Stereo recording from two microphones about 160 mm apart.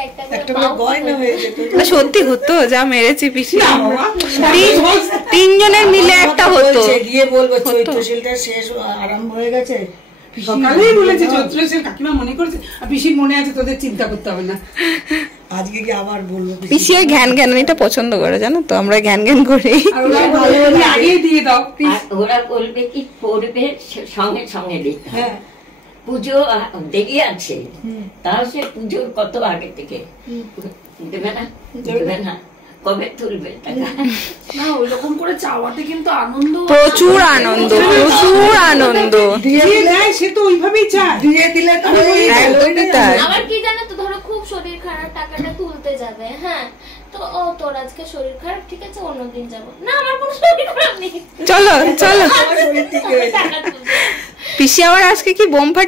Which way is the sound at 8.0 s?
75° right (ahead or behind).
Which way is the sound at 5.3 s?
Centre (ahead or behind).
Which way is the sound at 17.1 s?
10° right (ahead or behind).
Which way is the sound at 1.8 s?
Centre (ahead or behind).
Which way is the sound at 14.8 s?
Centre (ahead or behind).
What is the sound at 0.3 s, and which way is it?
Speech, 65° right (ahead or behind).